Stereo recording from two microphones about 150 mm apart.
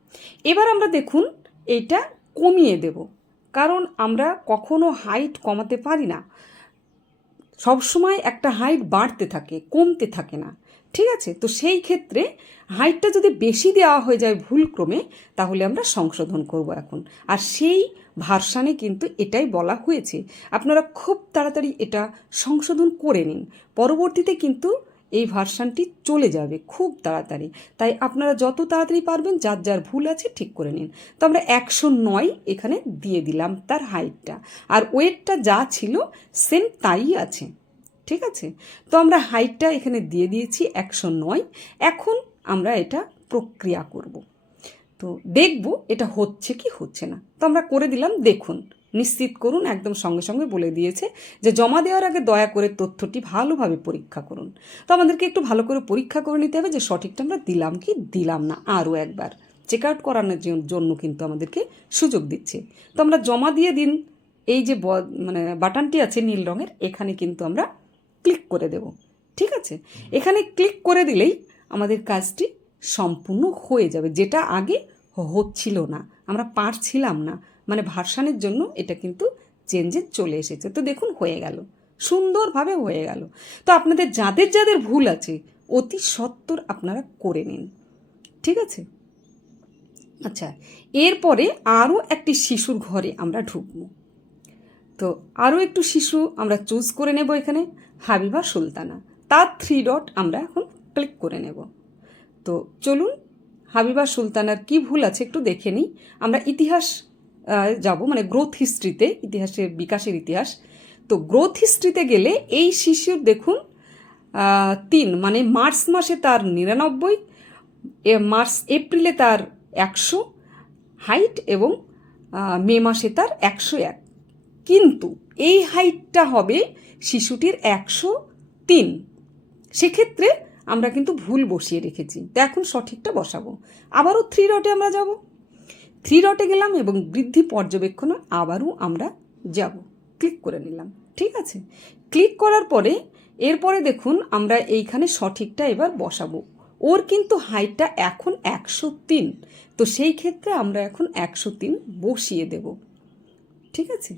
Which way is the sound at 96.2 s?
20° right (ahead or behind).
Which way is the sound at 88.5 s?
25° right (ahead or behind).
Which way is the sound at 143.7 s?
20° right (ahead or behind).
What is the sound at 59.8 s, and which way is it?
Speech, 15° right (ahead or behind).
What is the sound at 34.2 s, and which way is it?
A woman's voice, 25° right (ahead or behind).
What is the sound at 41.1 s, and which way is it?
A woman's voice, 20° right (ahead or behind).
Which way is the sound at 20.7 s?
20° right (ahead or behind).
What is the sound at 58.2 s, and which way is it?
Speech, 25° right (ahead or behind).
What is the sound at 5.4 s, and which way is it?
A woman's voice, 10° right (ahead or behind).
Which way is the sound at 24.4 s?
25° right (ahead or behind).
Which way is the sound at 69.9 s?
15° right (ahead or behind).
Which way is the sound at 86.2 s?
15° right (ahead or behind).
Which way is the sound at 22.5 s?
30° right (ahead or behind).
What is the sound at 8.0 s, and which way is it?
A woman's voice, 15° right (ahead or behind).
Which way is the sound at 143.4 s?
10° right (ahead or behind).